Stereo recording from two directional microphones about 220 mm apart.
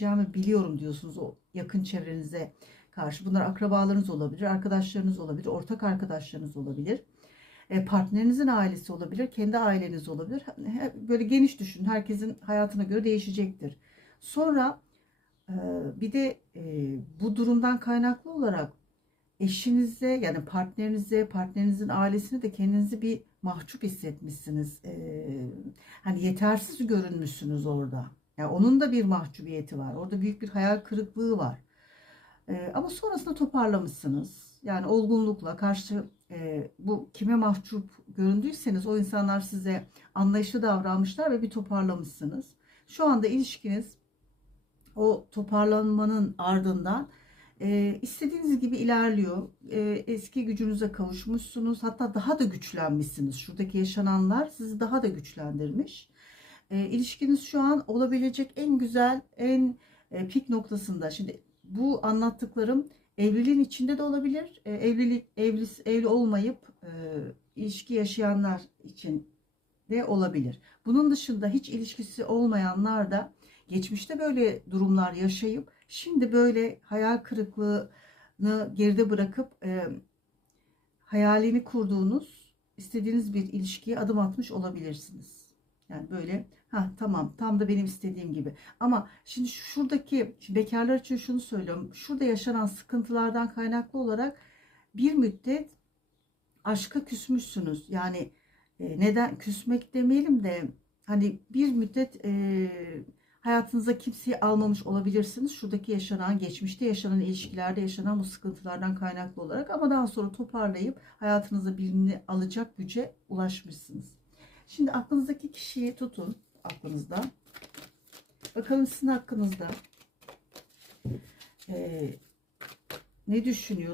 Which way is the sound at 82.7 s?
45° right (ahead or behind).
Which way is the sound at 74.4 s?
45° right (ahead or behind).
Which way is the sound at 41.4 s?
45° right (ahead or behind).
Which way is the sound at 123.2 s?
40° right (ahead or behind).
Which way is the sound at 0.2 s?
45° right (ahead or behind).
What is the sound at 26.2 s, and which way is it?
Speech, 45° right (ahead or behind).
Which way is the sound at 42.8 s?
45° right (ahead or behind).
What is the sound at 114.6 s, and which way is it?
Speech, 45° right (ahead or behind).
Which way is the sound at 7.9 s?
45° right (ahead or behind).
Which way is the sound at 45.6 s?
50° right (ahead or behind).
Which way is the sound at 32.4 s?
40° right (ahead or behind).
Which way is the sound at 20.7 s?
45° right (ahead or behind).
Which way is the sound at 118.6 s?
45° right (ahead or behind).